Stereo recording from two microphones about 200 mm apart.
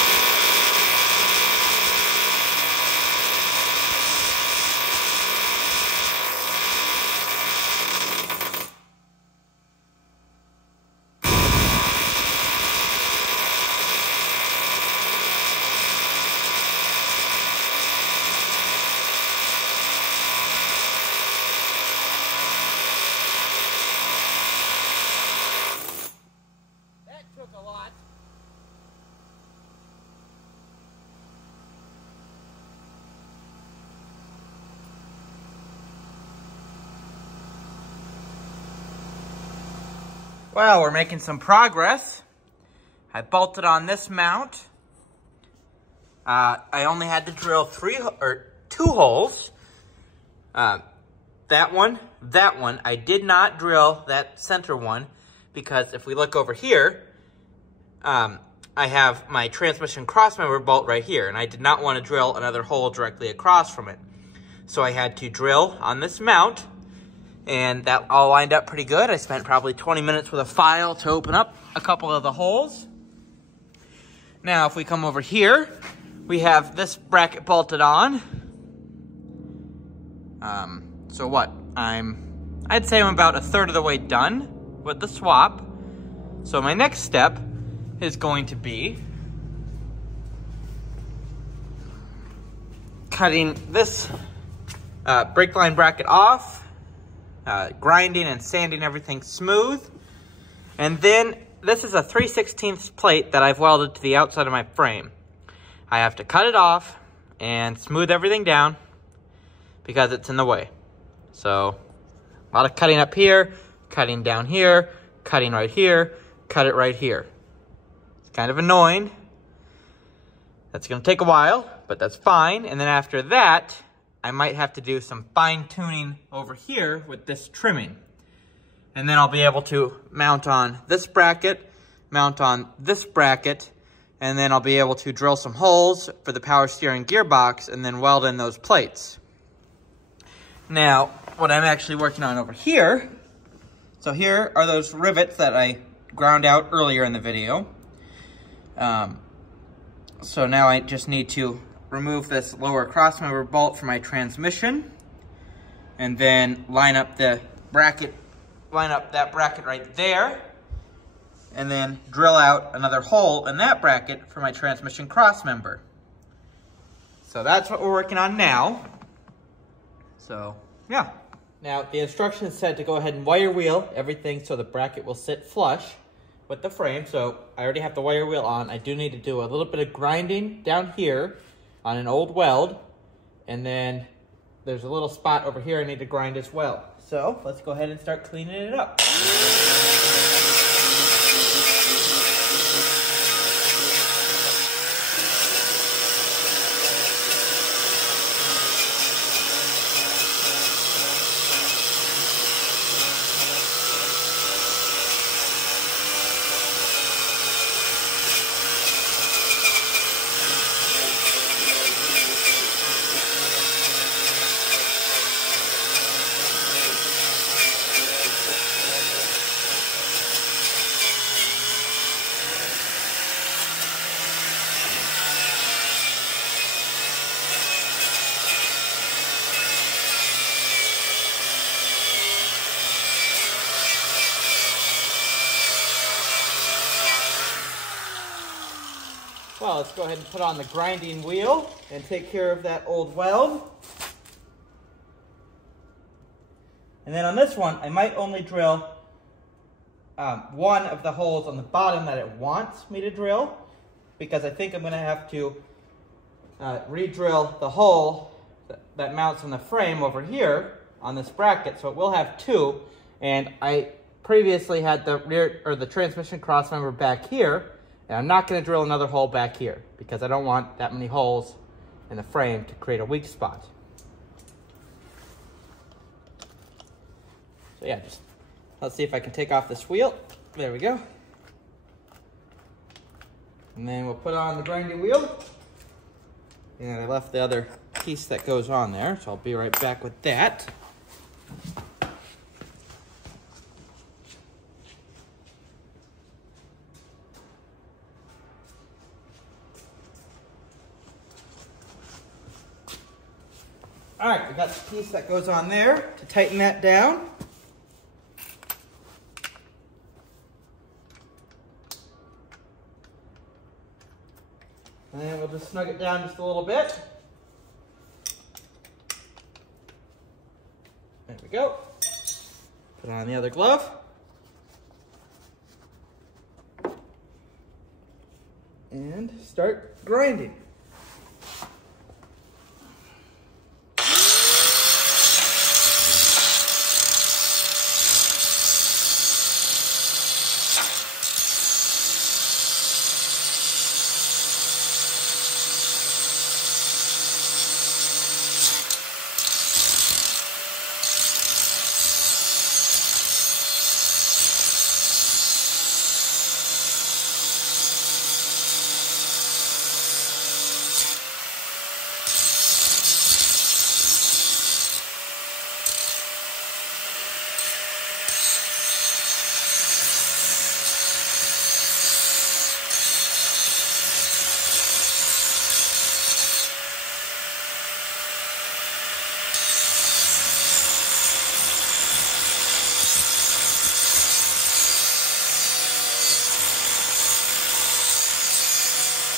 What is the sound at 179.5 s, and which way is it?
A man's voice, 30° right (ahead or behind).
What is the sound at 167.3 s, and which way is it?
Speech, 20° right (ahead or behind).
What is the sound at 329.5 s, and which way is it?
Speech, 35° right (ahead or behind).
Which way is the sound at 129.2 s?
5° right (ahead or behind).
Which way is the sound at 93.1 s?
10° right (ahead or behind).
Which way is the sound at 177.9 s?
30° right (ahead or behind).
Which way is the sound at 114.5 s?
10° right (ahead or behind).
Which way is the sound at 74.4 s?
Centre (ahead or behind).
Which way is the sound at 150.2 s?
20° right (ahead or behind).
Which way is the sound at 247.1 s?
20° right (ahead or behind).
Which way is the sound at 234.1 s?
Centre (ahead or behind).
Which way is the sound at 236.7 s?
Centre (ahead or behind).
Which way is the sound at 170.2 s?
15° right (ahead or behind).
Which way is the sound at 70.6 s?
15° right (ahead or behind).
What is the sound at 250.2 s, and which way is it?
A man's voice, centre (ahead or behind).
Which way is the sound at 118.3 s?
10° right (ahead or behind).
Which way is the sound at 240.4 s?
30° right (ahead or behind).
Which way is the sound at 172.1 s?
30° right (ahead or behind).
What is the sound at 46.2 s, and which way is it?
Speech, 10° right (ahead or behind).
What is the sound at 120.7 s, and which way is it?
Speech, 5° right (ahead or behind).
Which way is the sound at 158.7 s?
Centre (ahead or behind).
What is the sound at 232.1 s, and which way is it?
Sawing, 5° right (ahead or behind).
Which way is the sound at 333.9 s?
5° right (ahead or behind).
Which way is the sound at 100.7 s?
5° right (ahead or behind).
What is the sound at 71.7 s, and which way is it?
A man's voice, 5° right (ahead or behind).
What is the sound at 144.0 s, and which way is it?
A man's voice, 20° right (ahead or behind).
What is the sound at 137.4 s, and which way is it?
Speech, 15° right (ahead or behind).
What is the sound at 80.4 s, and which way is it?
A man's voice, 15° right (ahead or behind).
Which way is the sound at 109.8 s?
5° right (ahead or behind).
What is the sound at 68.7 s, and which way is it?
Speech, 15° right (ahead or behind).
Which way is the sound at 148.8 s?
20° right (ahead or behind).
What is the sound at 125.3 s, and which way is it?
Speech, centre (ahead or behind).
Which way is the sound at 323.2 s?
40° right (ahead or behind).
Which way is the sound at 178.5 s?
Centre (ahead or behind).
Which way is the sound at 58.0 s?
Centre (ahead or behind).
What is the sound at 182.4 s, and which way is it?
Speech, centre (ahead or behind).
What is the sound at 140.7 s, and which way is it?
Speech, 10° right (ahead or behind).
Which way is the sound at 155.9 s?
25° right (ahead or behind).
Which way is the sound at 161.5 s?
20° right (ahead or behind).